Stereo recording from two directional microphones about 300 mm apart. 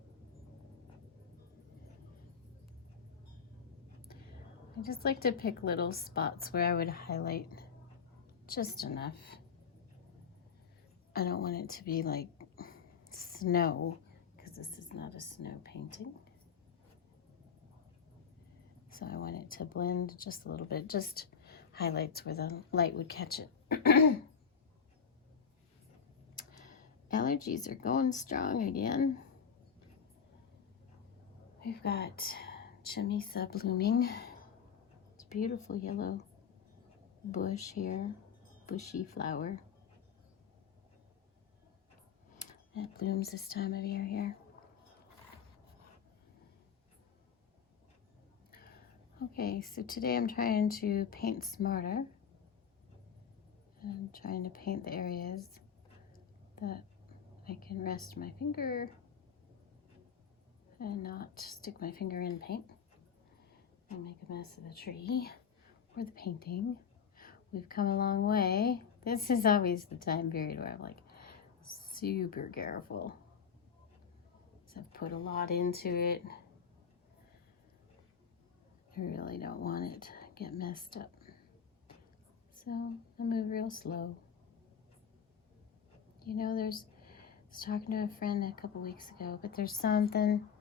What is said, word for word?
I just like to pick little spots where I would highlight just enough. I don't want it to be like snow, because this is not a snow painting. So I want it to blend just a little bit, just highlights where the light would catch it. Allergies are going strong again. We've got Chamisa blooming. It's a beautiful yellow bush here, bushy flower. It blooms this time of year here. Okay, so today I'm trying to paint smarter. I'm trying to paint the areas that I can rest my finger and not stick my finger in paint and make a mess of the tree or the painting. We've come a long way. This is always the time period where I'm like super careful. So I've put a lot into it. I really don't want it to get messed up. So I move real slow. You know, there's, I was talking to a friend a couple weeks ago, but there's something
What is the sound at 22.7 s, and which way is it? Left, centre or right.
Speech, left.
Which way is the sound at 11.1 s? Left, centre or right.
Left.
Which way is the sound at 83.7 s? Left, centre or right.
Left.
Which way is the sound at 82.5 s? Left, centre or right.
Left.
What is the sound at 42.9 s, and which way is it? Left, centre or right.
Speech, left.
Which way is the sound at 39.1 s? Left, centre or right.
Left.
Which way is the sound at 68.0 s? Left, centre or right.
Left.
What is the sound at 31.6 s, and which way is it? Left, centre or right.
Speech, left.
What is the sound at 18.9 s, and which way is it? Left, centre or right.
Speech, left.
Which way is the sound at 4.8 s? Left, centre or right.
Left.